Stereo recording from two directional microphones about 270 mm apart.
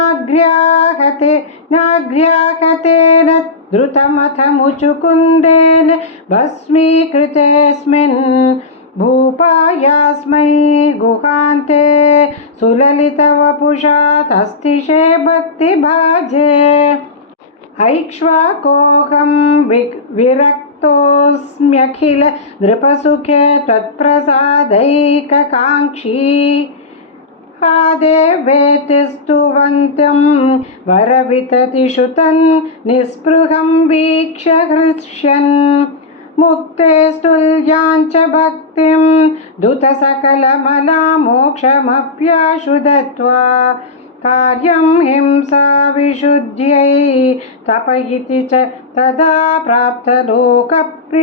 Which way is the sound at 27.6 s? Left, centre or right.
Left.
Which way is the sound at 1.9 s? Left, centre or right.
Left.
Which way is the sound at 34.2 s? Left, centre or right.
Left.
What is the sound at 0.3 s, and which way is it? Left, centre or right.
Female singing, left.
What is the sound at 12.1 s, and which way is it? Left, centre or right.
Speech, left.